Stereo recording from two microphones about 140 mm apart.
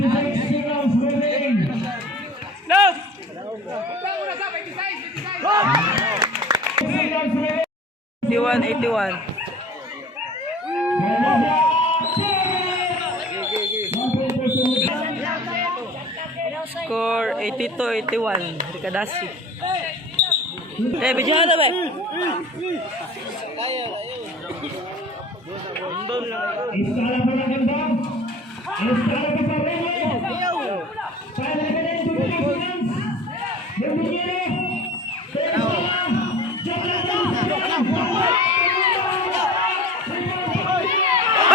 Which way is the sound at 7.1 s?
15° left (ahead or behind).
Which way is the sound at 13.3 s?
20° right (ahead or behind).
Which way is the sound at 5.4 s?
25° right (ahead or behind).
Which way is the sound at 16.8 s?
5° right (ahead or behind).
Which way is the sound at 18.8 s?
5° right (ahead or behind).